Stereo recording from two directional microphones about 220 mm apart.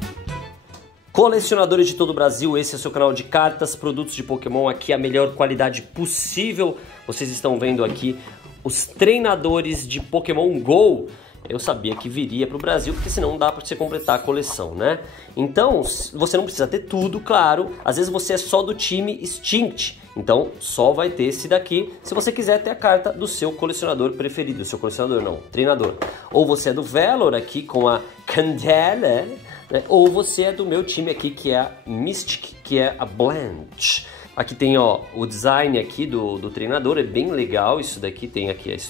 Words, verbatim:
Colecionadores de todo o Brasil, esse é o seu canal de cartas, produtos de Pokémon, aqui a melhor qualidade possível. Vocês estão vendo aqui os treinadores de Pokémon Go. Eu sabia que viria para o Brasil, porque senão não dá para você completar a coleção, né? Então, você não precisa ter tudo, claro. Às vezes você é só do time Extinct, então só vai ter esse daqui se você quiser ter a carta do seu colecionador preferido. Seu colecionador não, treinador. Ou você é do Valor aqui com a Candela, né? Ou você é do meu time aqui que é a Mystic, que é a Blanche. Aqui tem ó, o design aqui do, do treinador, é bem legal isso daqui, tem aqui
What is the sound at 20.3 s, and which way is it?
Speech, 10° left (ahead or behind).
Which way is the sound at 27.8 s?
10° left (ahead or behind).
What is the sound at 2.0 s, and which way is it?
Speech, 10° left (ahead or behind).